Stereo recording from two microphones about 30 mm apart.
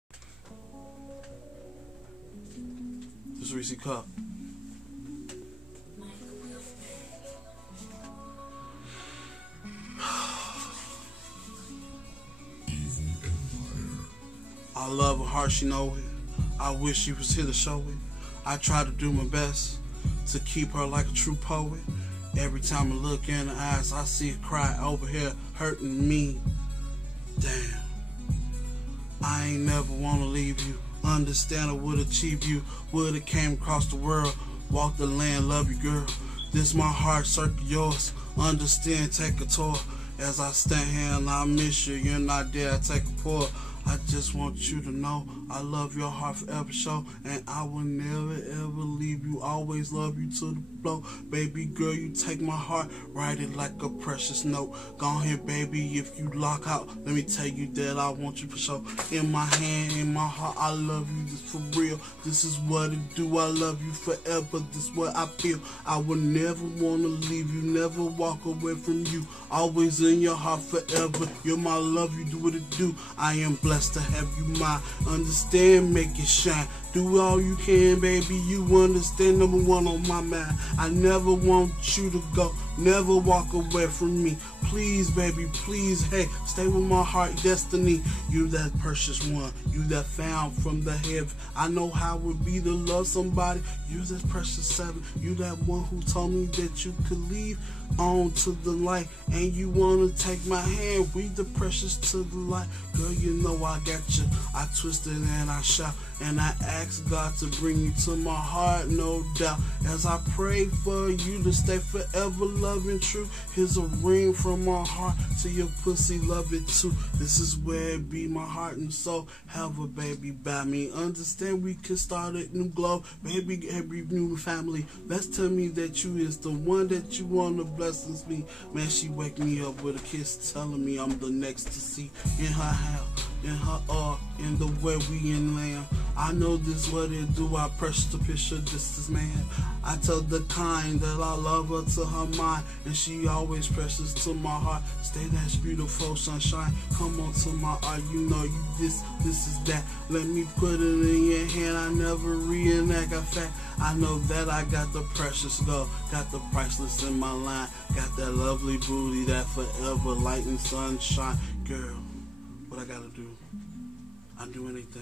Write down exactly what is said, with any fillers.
This Reese cup. I love her heart, she know it. I wish she was here to show it. I try to do my best to keep her like a true poet. Every time I look in her eyes, I see her cry over here, hurting me. Damn. I ain't never wanna leave you. Understand I would achieve you. Would've came across the world, walk the land, love you, girl. This my heart, circle yours. Understand, take a tour. As I stand here and I miss you, you're not there, I take a pour. I just want you to know I love your heart forever, show, and I will never ever leave you. Always love you to the blow, baby girl. You take my heart, write it like a precious note. Go ahead, baby, if you lock out, let me tell you that I want you for sure. In my hand, in my heart, I love you. This for real. This is what it do. I love you forever. This is what I feel. I will never wanna leave you, never walk away from you. Always in your heart forever. You're my love. You do what it do. I am blessed to have you mine. Understand, make it shine. Do all you can, baby. You understand, number one on my mind. I never want you to go, never walk away from me. Please, baby, please, hey, stay with my heart, destiny. You that precious one, you that found from the heaven. I know how it would be to love somebody. You that precious seven, you that one who told me that you could leave on to the light. And you wanna take my hand, we the precious to the light. Girl, you know I got you. I twisted and I shout, and I ask God to bring you to my heart, no doubt. As I pray for you to stay forever loving true. Here's a ring from my heart to your pussy, love it too. This is where it be, my heart and soul. Have a baby by me. Understand we can start a new glow, baby, every new family. Let's tell me that you is the one that you want to bless me. Man, she wake me up with a kiss, telling me I'm the next to see. In her house, in her art, in the way we in land. I know this what it do. I press the picture, this is man. I tell the kind that I love her to her mind, and she always presses to my heart. Stay that's beautiful sunshine. Come on to my art, you know you this, this is that. Let me put it in your hand. I never reenact a fact. I know that I got the precious gold, got the priceless in my line, got that lovely booty that forever light and sunshine. Girl, what I gotta do? I'll do anything.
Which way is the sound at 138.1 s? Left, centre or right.
Centre.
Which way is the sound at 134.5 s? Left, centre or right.
Centre.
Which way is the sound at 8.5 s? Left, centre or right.
Centre.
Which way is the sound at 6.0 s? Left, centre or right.
Centre.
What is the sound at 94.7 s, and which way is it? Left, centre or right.
Music, centre.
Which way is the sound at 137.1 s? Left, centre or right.
Centre.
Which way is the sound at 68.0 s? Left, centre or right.
Centre.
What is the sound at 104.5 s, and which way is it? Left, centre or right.
Speech, centre.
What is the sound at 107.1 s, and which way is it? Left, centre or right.
Music, centre.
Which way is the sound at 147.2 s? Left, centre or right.
Centre.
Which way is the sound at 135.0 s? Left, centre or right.
Right.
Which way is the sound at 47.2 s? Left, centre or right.
Centre.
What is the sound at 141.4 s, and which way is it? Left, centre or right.
Music, centre.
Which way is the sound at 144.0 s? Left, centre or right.
Right.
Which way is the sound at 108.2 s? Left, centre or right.
Centre.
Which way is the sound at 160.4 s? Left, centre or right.
Right.